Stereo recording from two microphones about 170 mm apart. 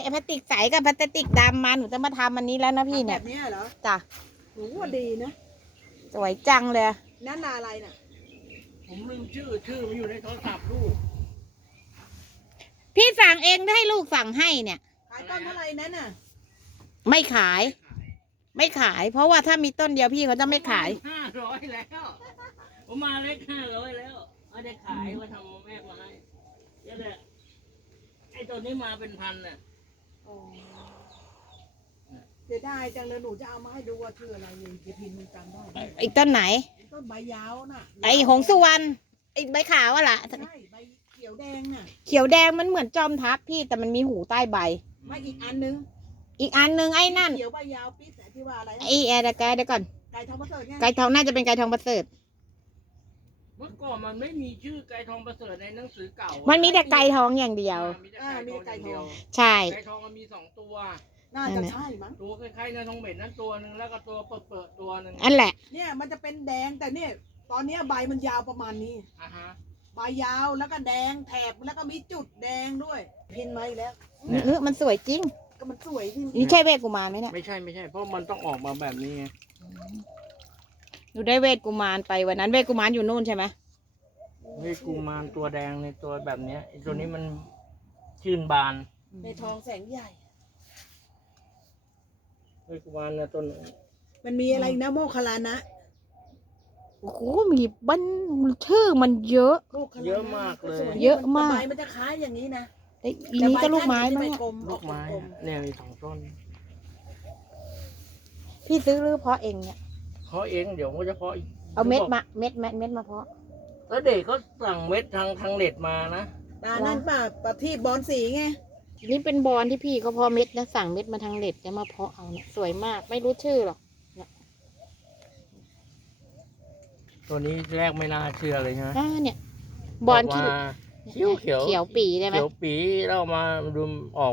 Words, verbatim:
พลาสติกใสกับพลาสติกดำมาหนูจะมาทำอันนี้แล้วนะพี่เนี่ยแบบนี้เหรอจ้ะโอ้ดีนะสวยจังเลยนั่นอะไรน่ะผมลืมชื่อชื่อมันอยู่ในโทรศัพท์ลูกพี่สั่งเองได้ให้ลูกสั่งให้เนี่ยขายต้นเท่าไหร่นั่นน่ะไม่ขายไม่ขายเพราะว่าถ้ามีต้นเดียวพี่เขาจะไม่ขายห้าร้อยแล้วผมมาเล็กห้าร้อยแล้วไม่ได้ขายว่าทำแม่มาให้เยอะเลยไอ้ตัวนี้มาเป็นพันน่ะเสียดายจังเลยหนูจะเอามาให้ดูว่าชื่ออะไรยังจะพิมพ์จำได้ไอ้ต้นไหนต้นใบยาวน่ะไอ้หงสุวรรณไอ้ใบขาวอะล่ะใช่ใบเขียวแดงน่ะเขียวแดงมันเหมือนจอมทัพพี่แต่มันมีหูใต้ใบไม่อีกอันนึงอีกอันนึงไอ้นั่นเขียวใบยาวปี๊ดที่ว่าอะไรไอ้แอร์ไก่เดี๋ยวก่อนไก่ทองประเสริฐไก่ทองน่าจะเป็นไก่ทองประเสริฐเมื่อก่อนมันไม่มีชื่อไก่ทองประเสริฐในหนังสือเก่ามันมีแต่ไก่ทองอย่างเดียวมีแต่ไก่ทองใช่ไก่ทองมันมีสองตัวน่าจะใช่มั้งตัวคล้ายๆเนื้อทองเหม็นนั่นตัวหนึ่งแล้วก็ตัวเปิดๆตัวหนึ่งอันแหละเนี่ยมันจะเป็นแดงแต่เนี่ยตอนนี้ใบมันยาวประมาณนี้อ่าฮะใบยาวแล้วก็แดงแถบแล้วก็มีจุดแดงด้วยพินมาอีกแล้วเออมันสวยจริงก็มันสวยจริงนี่ใช่เวทกุมารไหมเนี่ยไม่ใช่ไม่ใช่เพราะมันต้องออกมาแบบนี้ไงหนูได้เวทกุมารไปวันนั้นเวทกุมารอยู่นู่นใช่ไหมเวทกุมารตัวแดงในตัวแบบเนี้ยตัวนี้มันชื่นบานในทองแสงใหญ่เวทกุมารเนี่ยต้นมันมีอะไรนะโมคคลานะโอ้โหมีบันชื่อมันเยอะเยอะมากเลยเยอะมากมันจะคล้ายอย่างนี้นะไอ้นี้ก็ลูกไม้มั้งลูกไม้เนี่ยมีสองต้นพี่ซื้อหรือเพาะเองเนี่ยเพาะเองเดี๋ยวมันจะเพาะเอาเม็ดมาเม็ดเม็ดเม็ดมาเพาะแล้วเด็กก็สั่งเม็ดทางทางเน็ตมานะตานั่นป่ะปะที่บอลสีไงนี่เป็นบอลที่พี่ก็เพาะเม็ดนะสั่งเม็ดมาทางเน็ตจะมาเพาะเอาเนี่ยสวยมากไม่รู้ชื่อหรอกตัวนี้แรกไม่น่าเชื่อเลยนะอ่าเนี่ยบอลที่เขียวเขียวปีได้ไหมเขียวปีเรามาดูออก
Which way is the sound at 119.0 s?
15° right (ahead or behind).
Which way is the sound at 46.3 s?
15° right (ahead or behind).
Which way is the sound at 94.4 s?
50° left (ahead or behind).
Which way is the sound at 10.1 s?
55° right (ahead or behind).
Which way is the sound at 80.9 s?
5° right (ahead or behind).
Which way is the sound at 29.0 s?
65° right (ahead or behind).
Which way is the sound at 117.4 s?
90° left.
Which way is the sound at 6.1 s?
15° right (ahead or behind).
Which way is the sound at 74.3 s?
20° right (ahead or behind).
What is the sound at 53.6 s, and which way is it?
Speech, 65° right (ahead or behind).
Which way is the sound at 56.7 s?
35° right (ahead or behind).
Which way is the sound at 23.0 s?
65° right (ahead or behind).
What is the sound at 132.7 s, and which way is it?
Speech, 10° left (ahead or behind).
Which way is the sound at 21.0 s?
60° right (ahead or behind).